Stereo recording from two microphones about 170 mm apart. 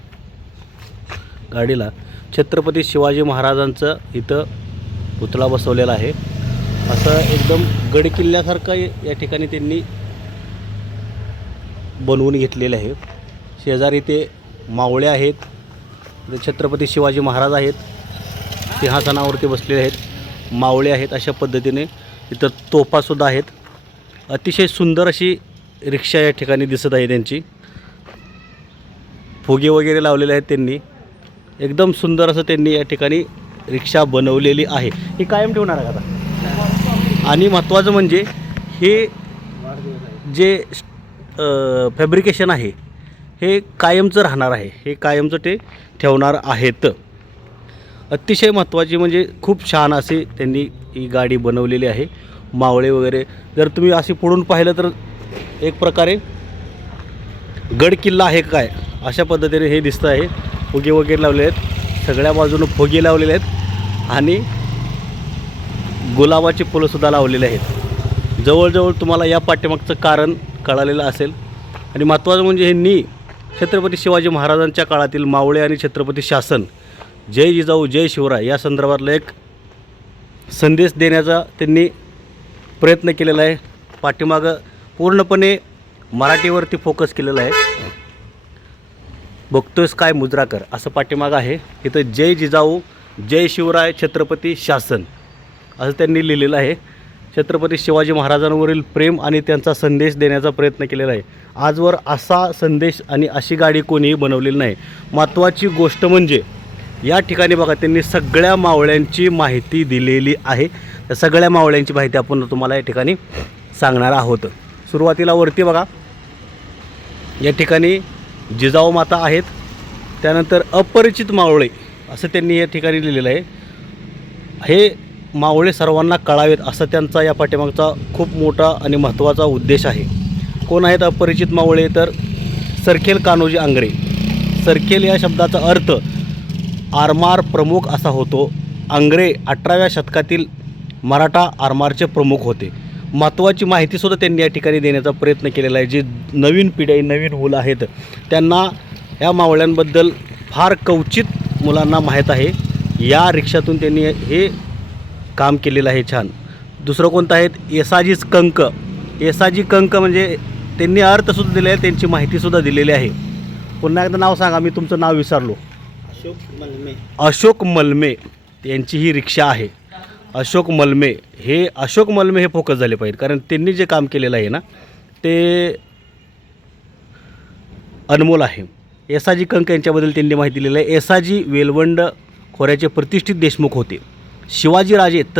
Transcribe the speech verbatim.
गाडीला छत्रपती शिवाजी महाराजांचं इथं पुतळा बसवलेला आहे। असं एकदम गड किल्ल्यासारखं या ठिकाणी त्यांनी बनवून घेतलेले आहे। शेजारी ते मावळे आहेत, ते छत्रपती शिवाजी महाराज आहेत, सिंहासनावरती बसलेले आहेत, मावळे आहेत। अशा पद्धतीने इथं तोफासुद्धा आहेत। अतिशय सुंदर अशी रिक्षा या ठिकाणी दिसत आहे। त्यांची फुगे वगैरे लावलेले आहेत त्यांनी, एकदम सुंदर असं त्यांनी या ठिकाणी रिक्षा बनवलेली आहे। ही कायम ठेवणार आहे आता। आणि महत्त्वाचं म्हणजे हे जे फॅब्रिकेशन आहे हे कायमचं राहणार आहे, हे कायमचं ते ठेवणार आहेत। अतिशय महत्त्वाची म्हणजे खूप छान असे त्यांनी ही गाडी बनवलेली आहे। मावळे वगैरे जर तुम्ही अशी पुढून पाहिलं तर एक प्रकारे गड किल्ला आहे काय अशा पद्धतीने हे दिसतं आहे। फुगे वगैरे लावले आहेत, सगळ्या बाजूनं फुगे लावलेले आहेत आणि गुलाबाची फुलंसुद्धा लावलेली आहेत। जवळजवळ तुम्हाला या पाठीमागचं कारण कळालेलं असेल। आणि महत्त्वाचं म्हणजे ह्यांनी छत्रपती शिवाजी महाराजांच्या काळातील मावळे आणि छत्रपती शासन जय जिजाऊ जय शिवराय या संदर्भातला एक संदेश देण्याचा त्यांनी प्रयत्न केलेला आहे। पाठीमागं पूर्णपणे मराठीवरती फोकस केलेला आहे। बघतोयस काय मुजरा कर असं पाठीमागं आहे। इथं जय जिजाऊ जय शिवराय छत्रपती शासन असं त्यांनी लिहिलेलं आहे। छत्रपती शिवाजी महाराजांवरील प्रेम आणि त्यांचा संदेश देण्याचा प्रयत्न केलेला आहे। आजवर असा संदेश आणि अशी गाडी कोणीही बनवलेली नाही। महत्त्वाची गोष्ट म्हणजे या ठिकाणी बघा त्यांनी सगळ्या मावळ्यांची माहिती दिलेली आहे। त्या सगळ्या मावळ्यांची माहिती आपण तुम्हाला या ठिकाणी सांगणार आहोत। सुरुवातीला वरती बघा या ठिकाणी जिजाऊ माता आहेत, त्यानंतर अपरिचित मावळे असं त्यांनी या ठिकाणी लिहिलेलं आहे। हे मावळे सर्वांना कळावेत असा त्यांचा या पाठीमागचा खूप मोठा आणि महत्त्वाचा उद्देश आहे। कोण आहेत अपरिचित मावळे तर सरखेल कान्होजी आंग्रे। सरखेल या शब्दाचा अर्थ आरमार प्रमुख असा होतो। आंग्रे अठराव्या शतकातील मराठा आरमारचे प्रमुख होते। महत्त्वाची माहितीसुद्धा त्यांनी या ठिकाणी देण्याचा प्रयत्न केलेला आहे। जी नवीन पिढी नवीन मुलं आहेत त्यांना या मावळ्यांबद्दल फार क्वचित मुलांना माहीत आहे। या रिक्षातून त्यांनी हे काम केलेलं आहे छान। दुसरं कोणतं आहेत येसाजीच कंक। येसाजी कंक म्हणजे त्यांनी अर्थसुद्धा दिले आहे, त्यांची माहितीसुद्धा दिलेली आहे। पुन्हा एकदा नाव सांगा, मी तुमचं नाव विसरलो। अशोक मलमे। अशोक मलमे यांची ही रिक्षा आहे। अशोक मलमे हे अशोक मलमे हे फोकस झाले पाहिजे, कारण त्यांनी जे काम केलेलं आहे ना ते अनमोल आहे। येसाजी कंक यांच्याबद्दल त्यांनी माहिती दिलेलं आहे। येसाजी वेलवंड खोऱ्याचे प्रतिष्ठित देशमुख होते। शिवाजीराजे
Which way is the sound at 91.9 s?
20° left (ahead or behind).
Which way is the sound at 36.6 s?
45° left (ahead or behind).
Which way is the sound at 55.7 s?
10° right (ahead or behind).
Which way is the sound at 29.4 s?
5° right (ahead or behind).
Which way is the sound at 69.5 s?
Centre (ahead or behind).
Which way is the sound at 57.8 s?
Centre (ahead or behind).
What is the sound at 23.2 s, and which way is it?
Speech, 15° left (ahead or behind).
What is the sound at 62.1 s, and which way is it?
Speech, centre (ahead or behind).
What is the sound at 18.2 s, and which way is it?
Vehicle, 50° left (ahead or behind).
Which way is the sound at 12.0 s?
20° right (ahead or behind).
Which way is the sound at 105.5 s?
30° left (ahead or behind).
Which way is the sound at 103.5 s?
10° left (ahead or behind).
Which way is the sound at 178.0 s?
Centre (ahead or behind).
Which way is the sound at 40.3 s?
10° left (ahead or behind).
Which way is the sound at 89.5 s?
10° left (ahead or behind).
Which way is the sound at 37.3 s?
Centre (ahead or behind).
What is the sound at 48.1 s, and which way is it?
Speech, centre (ahead or behind).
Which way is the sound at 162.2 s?
5° left (ahead or behind).